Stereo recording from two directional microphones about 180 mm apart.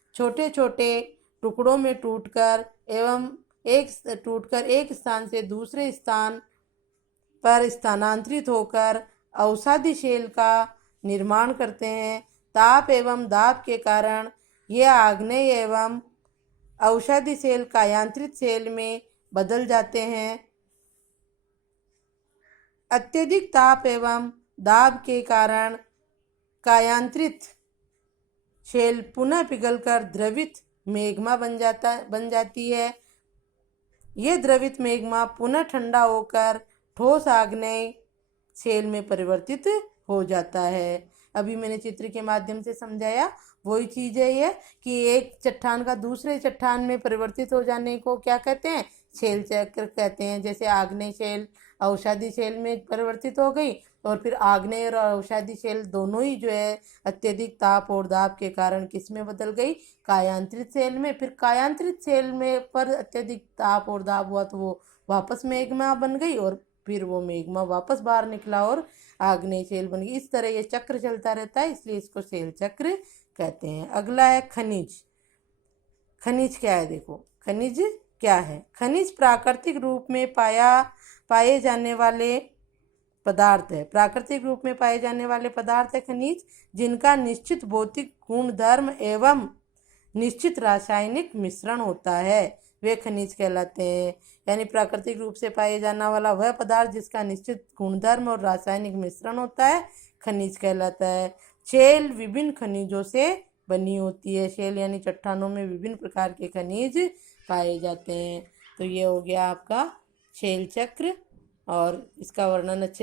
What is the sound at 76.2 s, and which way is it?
A woman's voice, 15° right (ahead or behind).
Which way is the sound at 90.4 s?
15° right (ahead or behind).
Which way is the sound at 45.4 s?
20° right (ahead or behind).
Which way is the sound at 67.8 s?
20° right (ahead or behind).